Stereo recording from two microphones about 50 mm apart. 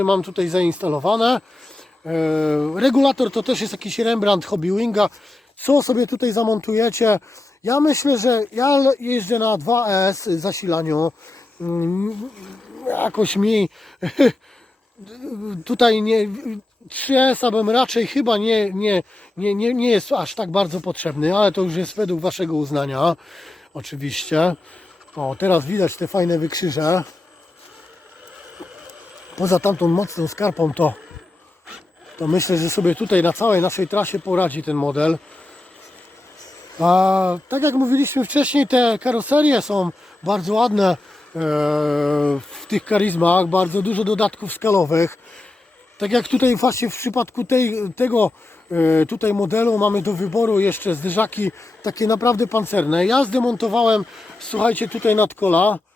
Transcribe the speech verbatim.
Mam tutaj zainstalowane. Regulator to też jest jakiś Rembrandt Hobbywinga. Co sobie tutaj zamontujecie? Ja myślę, że ja jeżdżę na dwa S zasilaniu. Jakoś mi tutaj nie, trzy S bym raczej chyba nie, nie, nie, nie, nie jest aż tak bardzo potrzebny, ale to już jest według waszego uznania. Oczywiście. O, teraz widać te fajne wykrzyże. Poza tamtą mocną skarpą to, to myślę, że sobie tutaj na całej naszej trasie poradzi ten model. A tak jak mówiliśmy wcześniej, te karoserie są bardzo ładne w tych karizmach, bardzo dużo dodatków skalowych. Tak jak tutaj właśnie w przypadku tej, tego tutaj modelu mamy do wyboru jeszcze zderzaki takie naprawdę pancerne. Ja zdemontowałem, słuchajcie, tutaj nadkola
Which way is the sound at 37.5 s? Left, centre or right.
Right.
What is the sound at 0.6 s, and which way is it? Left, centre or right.
Speech, right.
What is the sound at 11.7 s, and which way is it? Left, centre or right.
Speech, left.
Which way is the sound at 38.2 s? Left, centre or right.
Right.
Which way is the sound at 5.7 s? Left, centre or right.
Left.